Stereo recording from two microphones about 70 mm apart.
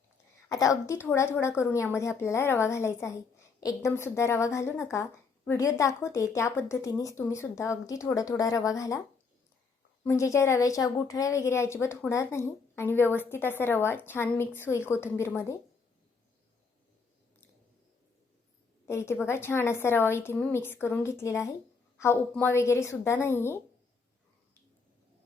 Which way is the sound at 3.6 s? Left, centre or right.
Left.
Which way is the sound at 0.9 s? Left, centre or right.
Left.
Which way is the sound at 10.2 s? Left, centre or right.
Left.